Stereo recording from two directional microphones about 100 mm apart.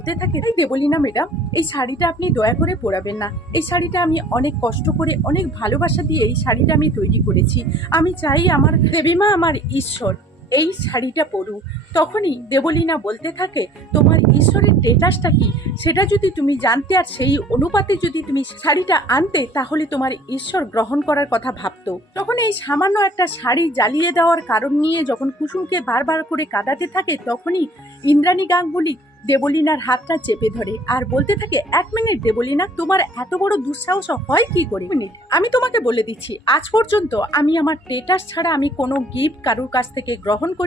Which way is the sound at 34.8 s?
40° left (ahead or behind).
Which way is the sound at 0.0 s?
40° left (ahead or behind).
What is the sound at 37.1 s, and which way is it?
Speech, 45° left (ahead or behind).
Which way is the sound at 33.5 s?
20° left (ahead or behind).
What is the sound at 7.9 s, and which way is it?
A woman's voice, 55° left (ahead or behind).